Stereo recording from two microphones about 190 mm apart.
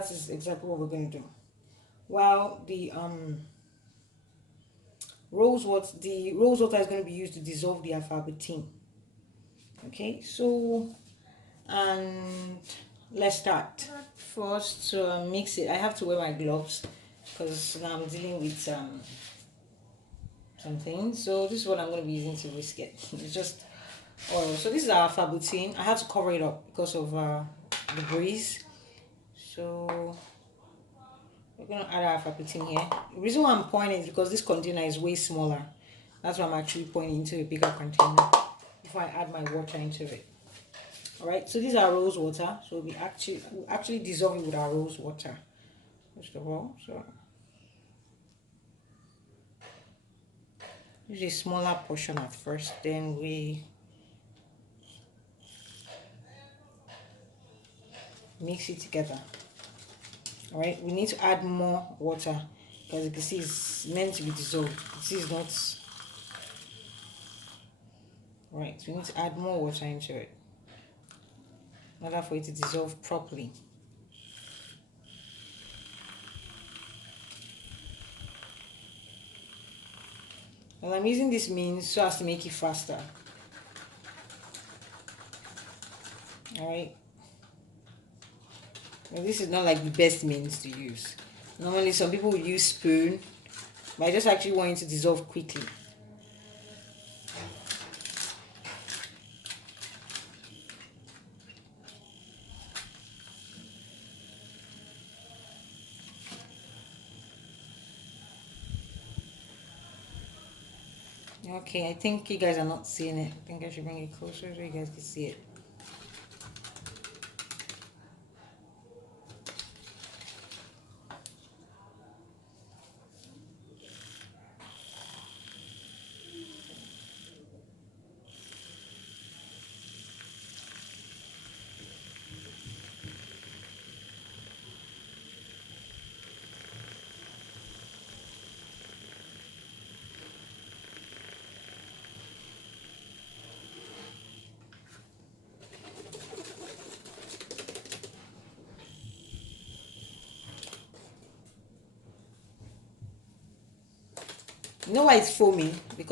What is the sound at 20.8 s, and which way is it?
Speech, 25° left (ahead or behind).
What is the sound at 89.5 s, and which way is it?
Speech, 50° left (ahead or behind).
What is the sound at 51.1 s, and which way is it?
Speech, 45° left (ahead or behind).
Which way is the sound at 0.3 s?
50° left (ahead or behind).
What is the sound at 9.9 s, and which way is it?
Speech, 40° left (ahead or behind).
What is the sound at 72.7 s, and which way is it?
Speech, 45° left (ahead or behind).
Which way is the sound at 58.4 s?
55° left (ahead or behind).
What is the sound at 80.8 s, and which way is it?
Speech, 50° left (ahead or behind).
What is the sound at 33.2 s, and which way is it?
Speech, 45° left (ahead or behind).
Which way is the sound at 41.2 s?
35° left (ahead or behind).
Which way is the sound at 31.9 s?
50° left (ahead or behind).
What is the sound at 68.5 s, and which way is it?
Speech, 45° left (ahead or behind).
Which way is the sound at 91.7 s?
50° left (ahead or behind).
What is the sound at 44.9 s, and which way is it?
Speech, 45° left (ahead or behind).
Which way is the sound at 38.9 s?
50° left (ahead or behind).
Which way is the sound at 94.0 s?
50° left (ahead or behind).